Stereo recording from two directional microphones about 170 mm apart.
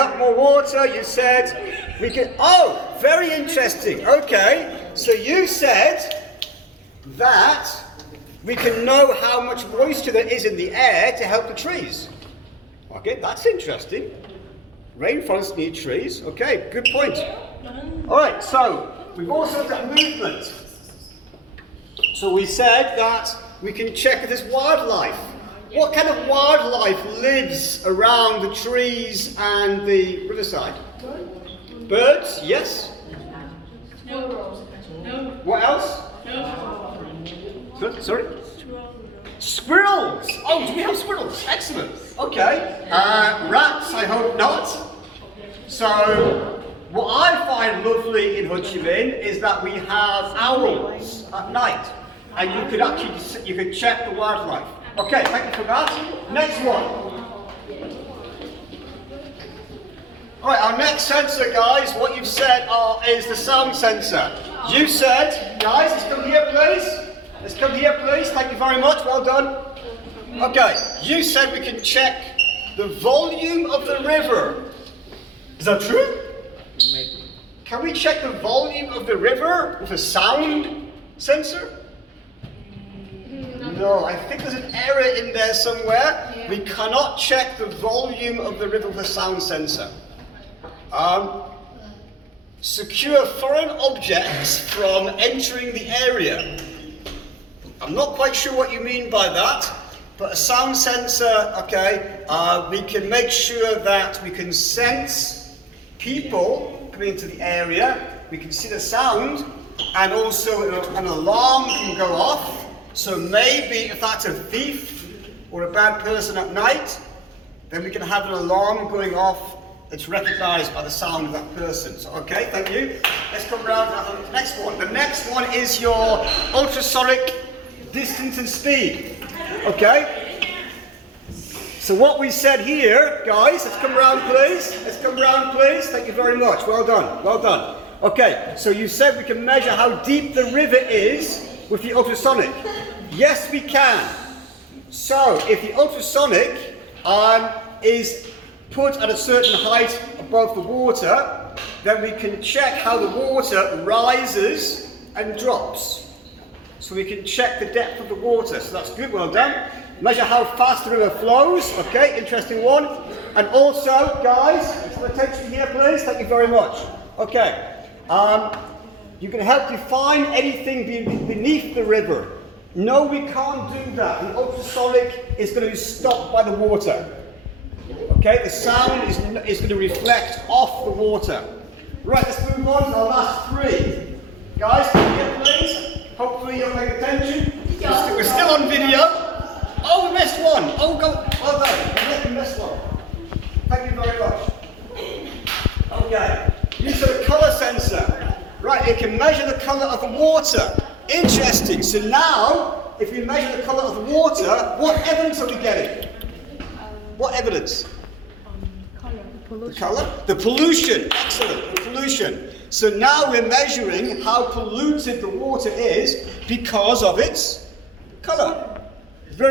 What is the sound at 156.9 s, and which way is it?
A man's voice, 5° right (ahead or behind).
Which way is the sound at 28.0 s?
80° left.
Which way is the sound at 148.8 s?
30° right (ahead or behind).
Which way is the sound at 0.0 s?
65° left (ahead or behind).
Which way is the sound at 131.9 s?
40° right (ahead or behind).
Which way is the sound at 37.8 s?
20° left (ahead or behind).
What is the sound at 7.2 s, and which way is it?
A man's voice, 90° left.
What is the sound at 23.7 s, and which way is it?
Speech, 85° left.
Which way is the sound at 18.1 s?
35° left (ahead or behind).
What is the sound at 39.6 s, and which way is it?
A woman's voice, 15° left (ahead or behind).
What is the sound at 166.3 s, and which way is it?
A man's voice, 45° right (ahead or behind).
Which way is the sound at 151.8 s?
15° right (ahead or behind).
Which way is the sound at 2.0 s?
90° left.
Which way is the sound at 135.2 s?
40° right (ahead or behind).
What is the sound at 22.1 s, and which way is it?
Speech, 45° left (ahead or behind).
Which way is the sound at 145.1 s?
45° right (ahead or behind).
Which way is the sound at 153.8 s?
5° right (ahead or behind).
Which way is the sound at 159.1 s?
20° right (ahead or behind).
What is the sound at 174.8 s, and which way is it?
A man's voice, 55° right (ahead or behind).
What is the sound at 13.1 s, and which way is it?
A man's voice, 90° left.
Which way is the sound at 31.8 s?
90° left.